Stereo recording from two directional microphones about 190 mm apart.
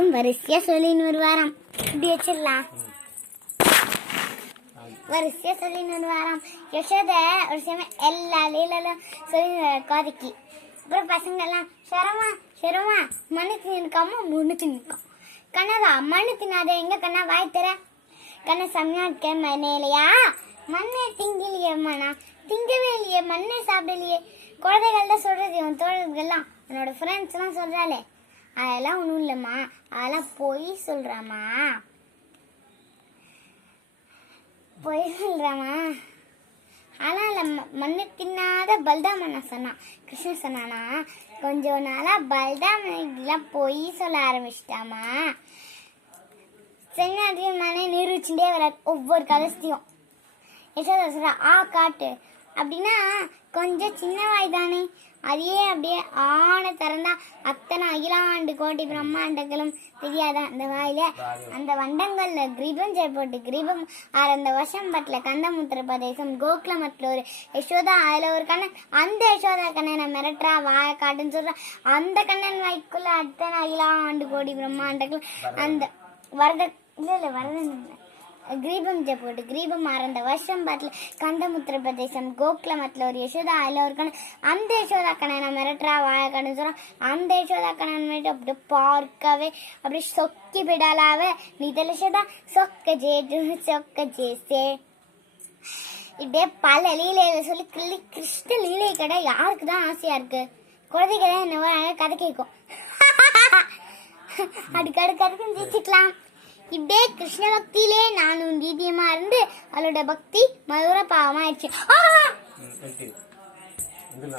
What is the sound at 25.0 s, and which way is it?
Speech, 35° right (ahead or behind).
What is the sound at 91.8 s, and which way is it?
Child singing, 10° right (ahead or behind).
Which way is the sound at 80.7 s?
10° right (ahead or behind).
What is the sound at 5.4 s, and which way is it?
A child's voice, 10° right (ahead or behind).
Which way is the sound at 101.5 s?
40° right (ahead or behind).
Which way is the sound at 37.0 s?
40° right (ahead or behind).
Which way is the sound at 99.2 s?
40° right (ahead or behind).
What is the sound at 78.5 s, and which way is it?
A child's voice, 15° right (ahead or behind).